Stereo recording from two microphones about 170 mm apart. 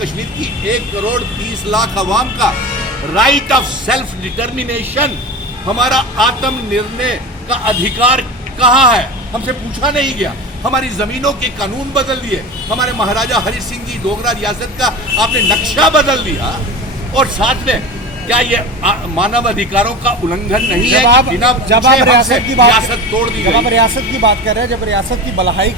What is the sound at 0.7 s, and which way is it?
A man's voice, 5° right (ahead or behind).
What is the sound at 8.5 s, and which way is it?
A man's voice, 5° right (ahead or behind).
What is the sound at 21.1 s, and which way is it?
Speech, 90° right.